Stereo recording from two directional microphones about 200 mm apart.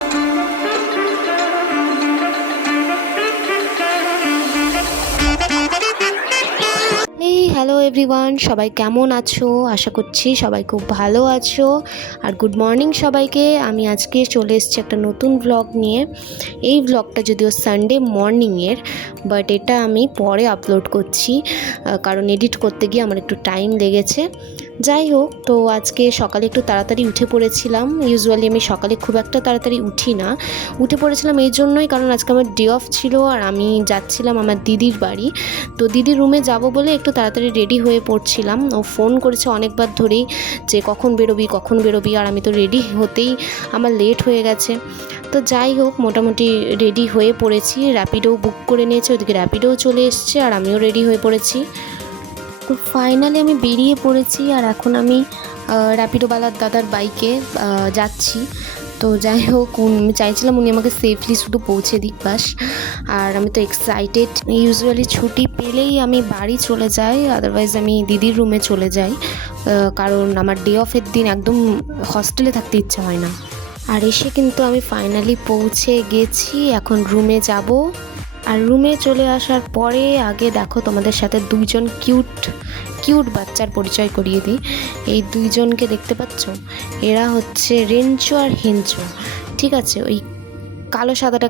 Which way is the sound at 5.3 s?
Centre (ahead or behind).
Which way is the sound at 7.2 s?
55° right (ahead or behind).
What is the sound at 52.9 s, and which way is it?
Speech, 45° right (ahead or behind).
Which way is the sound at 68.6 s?
50° right (ahead or behind).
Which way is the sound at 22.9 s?
40° right (ahead or behind).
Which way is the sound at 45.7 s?
40° right (ahead or behind).